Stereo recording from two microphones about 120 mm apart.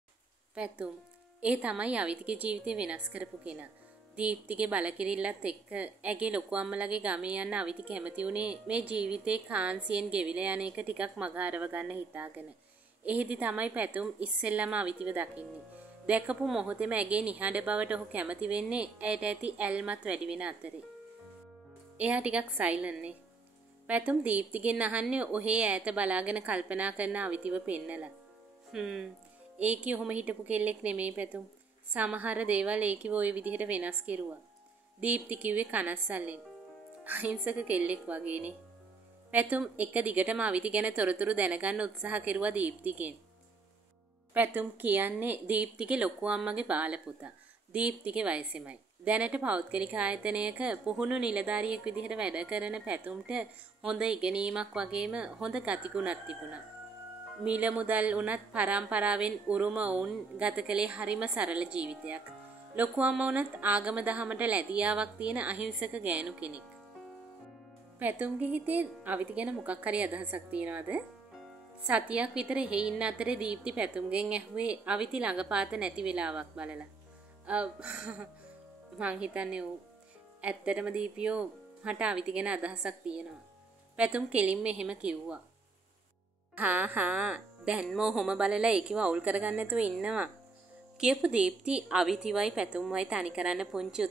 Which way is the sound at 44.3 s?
15° right (ahead or behind).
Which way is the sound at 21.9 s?
10° right (ahead or behind).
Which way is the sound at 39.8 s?
15° right (ahead or behind).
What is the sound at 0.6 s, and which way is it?
A woman's voice, 10° right (ahead or behind).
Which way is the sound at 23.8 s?
10° right (ahead or behind).